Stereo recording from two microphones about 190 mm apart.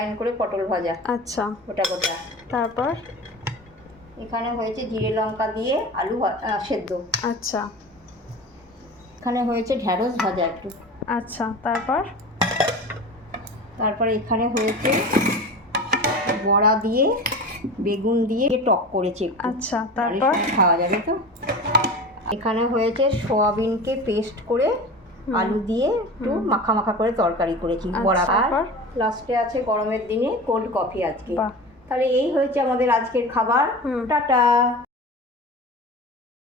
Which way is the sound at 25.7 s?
20° right (ahead or behind).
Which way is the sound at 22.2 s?
30° right (ahead or behind).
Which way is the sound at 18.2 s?
45° right (ahead or behind).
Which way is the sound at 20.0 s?
45° right (ahead or behind).